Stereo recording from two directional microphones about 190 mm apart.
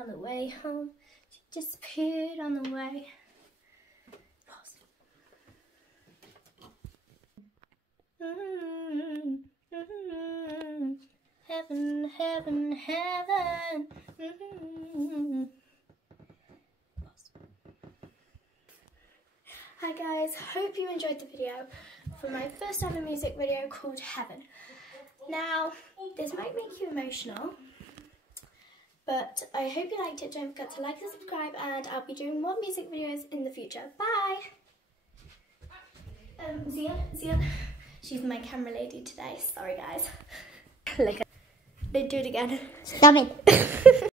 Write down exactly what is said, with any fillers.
On the way home, she disappeared on the way. Mm-hmm, mm-hmm. Heaven, heaven, heaven. Mm-hmm. Hi guys, hope you enjoyed the video from my first ever music video called Heaven. Now, this might make you emotional, but I hope you liked it. Don't forget to like and subscribe, and I'll be doing more music videos in the future. Bye! Um, Zion, Zion, she's my camera lady today. Sorry guys. Like, they do it again. Stop it.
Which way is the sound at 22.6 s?
5° right (ahead or behind).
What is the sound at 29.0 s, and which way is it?
A woman's voice, 20° left (ahead or behind).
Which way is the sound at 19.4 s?
10° left (ahead or behind).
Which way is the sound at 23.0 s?
15° left (ahead or behind).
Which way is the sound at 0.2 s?
20° left (ahead or behind).